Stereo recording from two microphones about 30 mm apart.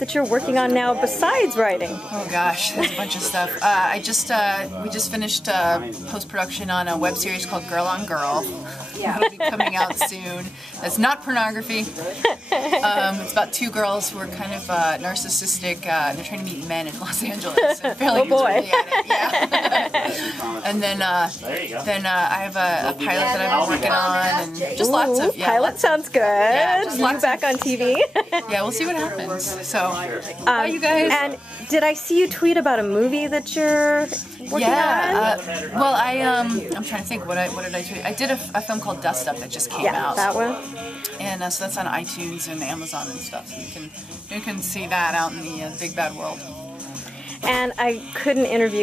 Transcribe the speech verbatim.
that you're working on now besides writing? Oh gosh, there's a bunch of stuff. Uh, I just uh, we just finished uh, post-production on a web series called Girl on Girl. Yeah, it'll be coming out soon. That's not pornography. Um, it's about two girls who are kind of uh, narcissistic. Uh, they're trying to meet men in Los Angeles. And oh boy! Really at it. Yeah. And then uh, then uh, I have a, a pilot that I've been working on, and just Ooh, lots of yeah, pilot sounds good. Yeah, just you back on T V. Yeah, we'll see what happens. So, um, bye, you guys. And did I see you tweet about a movie that you're working yeah, on? Uh, well, I um, I'm trying to think. What I what did I tweet? I did a, a film called Dust Up that just came yeah, out. that one. And uh, so that's on iTunes and Amazon and stuff. So you can you can see that out in the uh, big bad world. And I couldn't interview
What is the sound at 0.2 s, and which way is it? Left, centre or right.
Speech, right.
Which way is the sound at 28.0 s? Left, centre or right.
Centre.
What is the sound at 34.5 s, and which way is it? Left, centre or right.
Speech, centre.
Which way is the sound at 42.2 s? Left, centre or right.
Right.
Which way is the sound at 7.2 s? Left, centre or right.
Centre.